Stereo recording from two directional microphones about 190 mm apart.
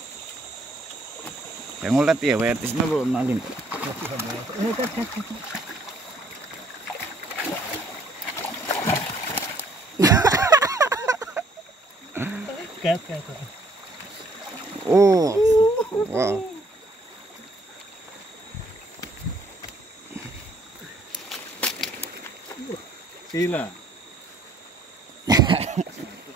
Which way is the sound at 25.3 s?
30° right (ahead or behind).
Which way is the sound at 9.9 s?
20° right (ahead or behind).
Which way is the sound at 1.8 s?
Centre (ahead or behind).